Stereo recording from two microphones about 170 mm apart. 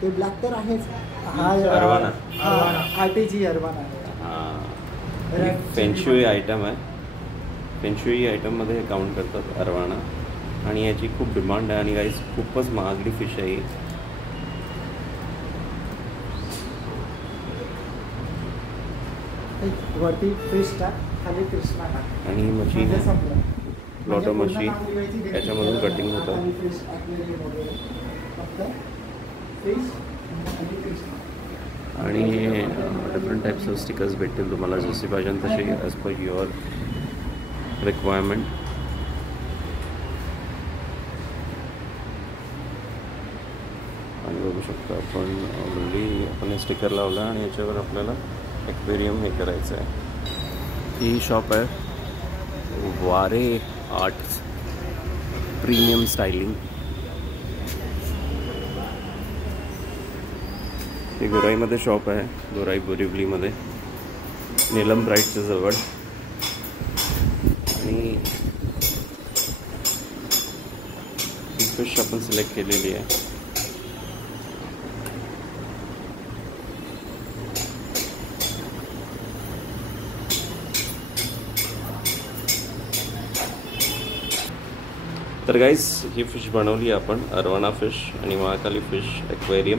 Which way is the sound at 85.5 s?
10° right (ahead or behind).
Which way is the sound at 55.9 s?
15° left (ahead or behind).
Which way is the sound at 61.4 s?
15° right (ahead or behind).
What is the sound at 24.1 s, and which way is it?
A man's voice, 10° right (ahead or behind).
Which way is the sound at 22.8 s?
5° right (ahead or behind).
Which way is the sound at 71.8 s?
5° right (ahead or behind).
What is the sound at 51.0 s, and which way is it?
Speech, 15° left (ahead or behind).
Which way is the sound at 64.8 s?
5° right (ahead or behind).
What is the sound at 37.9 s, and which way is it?
A man's voice, 5° right (ahead or behind).